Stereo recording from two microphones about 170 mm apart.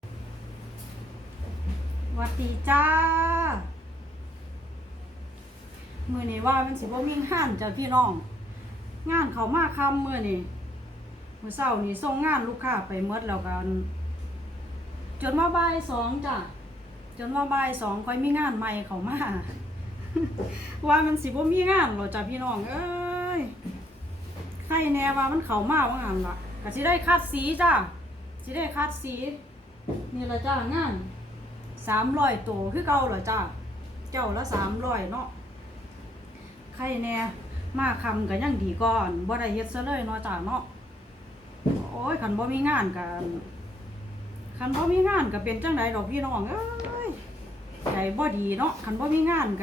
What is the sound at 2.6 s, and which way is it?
A woman's voice, 10° right (ahead or behind).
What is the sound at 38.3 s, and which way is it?
A woman's voice, 5° right (ahead or behind).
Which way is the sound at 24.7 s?
15° right (ahead or behind).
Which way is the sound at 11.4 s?
10° right (ahead or behind).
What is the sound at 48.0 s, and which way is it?
A woman's voice, 10° right (ahead or behind).